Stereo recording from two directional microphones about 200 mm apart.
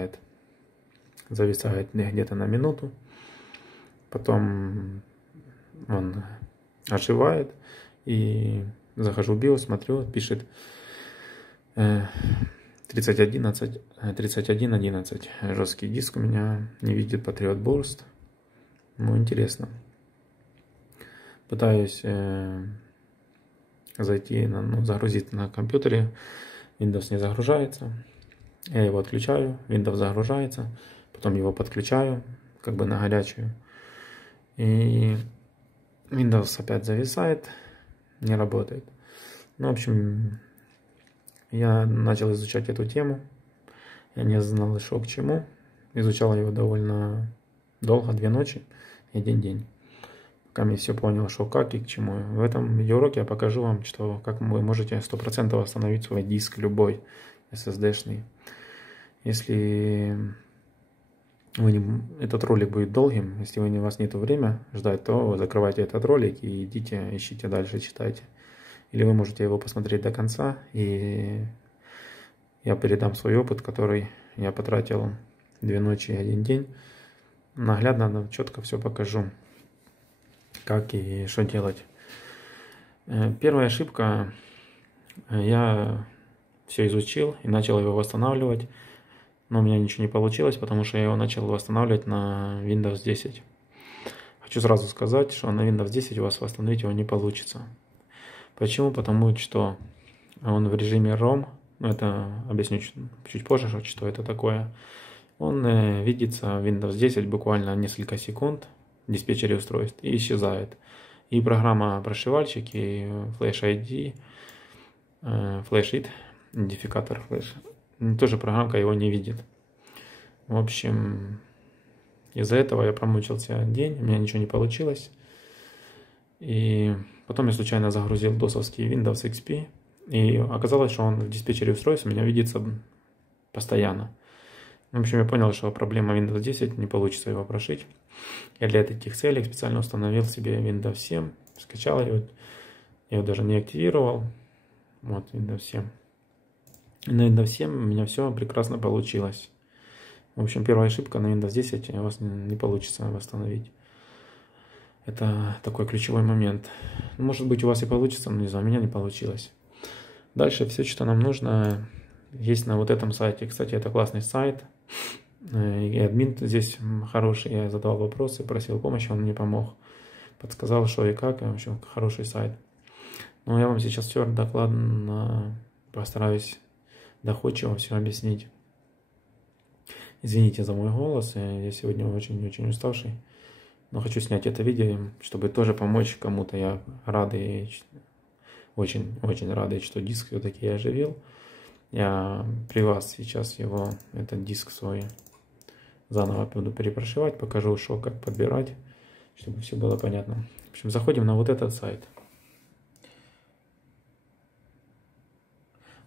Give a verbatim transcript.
зависает где-то на минуту, потом он оживает, и захожу в биос, смотрю, пишет тридцать одиннадцать, тридцать один одиннадцать, жесткий диск у меня, не видит Patriot Burst, ну интересно. Пытаюсь э, зайти, на, ну, загрузить на компьютере, Windows не загружается, я его отключаю, Windows загружается, потом его подключаю, как бы на горячую, и Windows опять зависает, не работает. Ну, в общем, я начал изучать эту тему, я не знал еще к чему, изучал его довольно долго, две ночи и один день, пока я все понял, что как и к чему. В этом видеоуроке я покажу вам, что как вы можете сто процентов восстановить свой диск, любой эс эс ди-шный. Если вы не, этот ролик будет долгим, если вы, у вас нет времени ждать, то закрывайте этот ролик и идите, ищите дальше, читайте. Или вы можете его посмотреть до конца, и я передам свой опыт, который я потратил две ночи и один день. Наглядно, четко все покажу, как и что делать. Первая ошибка. Я все изучил и начал его восстанавливать, но у меня ничего не получилось, потому что я его начал восстанавливать на Windows десять. Хочу сразу сказать, что на Windows десять у вас восстановить его не получится. Почему? Потому что он в режиме ром, ну это объясню чуть, чуть позже, что это такое. Он э, видится в Windows десять буквально несколько секунд в диспетчере устройств и исчезает. И программа прошивальщик и Flash ай ди, э, Flash-ит, идентификатор Flash, тоже программка его не видит. В общем, из-за этого я промучился день, у меня ничего не получилось. И потом я случайно загрузил досовский Windows икс пи, и оказалось, что он в диспетчере устройств у меня видится постоянно. В общем, я понял, что проблема Windows десять, не получится его прошить. Я для этих целей специально установил себе Windows семь, скачал его, я его даже не активировал. Вот Windows семь. И на Windows семь у меня все прекрасно получилось. В общем, первая ошибка на Windows десять у вас не получится восстановить. Это такой ключевой момент. Может быть, у вас и получится, но не знаю, у меня не получилось. Дальше все, что нам нужно, есть на вот этом сайте. Кстати, это классный сайт. И админ здесь хороший. Я задал вопросы, просил помощи, он мне помог. Подсказал, что и как. В общем, хороший сайт. Но я вам сейчас все докладно постараюсь доходчиво все объяснить. Извините за мой голос. Я сегодня очень-очень уставший. Но хочу снять это видео, чтобы тоже помочь кому-то. Я радый, очень-очень радый, что диск все-таки я оживил. Я при вас сейчас его, этот диск свой, заново буду перепрошивать. Покажу, что, как подбирать, чтобы все было понятно. В общем, заходим на вот этот сайт.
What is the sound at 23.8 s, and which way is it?
Speech, 15° left (ahead or behind).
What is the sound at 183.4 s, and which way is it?
Speech, 20° left (ahead or behind).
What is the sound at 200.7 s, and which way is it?
Speech, 10° left (ahead or behind).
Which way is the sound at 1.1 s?
20° left (ahead or behind).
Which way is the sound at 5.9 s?
20° left (ahead or behind).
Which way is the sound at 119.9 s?
10° left (ahead or behind).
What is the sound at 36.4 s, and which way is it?
Speech, 15° left (ahead or behind).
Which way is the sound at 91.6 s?
10° left (ahead or behind).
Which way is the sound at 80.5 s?
15° left (ahead or behind).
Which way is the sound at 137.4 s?
15° left (ahead or behind).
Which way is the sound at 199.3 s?
35° left (ahead or behind).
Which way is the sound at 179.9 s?
10° left (ahead or behind).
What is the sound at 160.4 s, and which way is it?
Speech, 10° left (ahead or behind).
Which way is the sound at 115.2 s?
5° left (ahead or behind).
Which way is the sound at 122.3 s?
5° left (ahead or behind).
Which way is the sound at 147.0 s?
10° left (ahead or behind).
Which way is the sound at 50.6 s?
15° left (ahead or behind).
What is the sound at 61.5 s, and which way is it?
Speech, 15° left (ahead or behind).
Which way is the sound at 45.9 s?
20° left (ahead or behind).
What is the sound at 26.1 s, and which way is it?
Speech, 15° left (ahead or behind).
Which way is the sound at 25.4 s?
Centre (ahead or behind).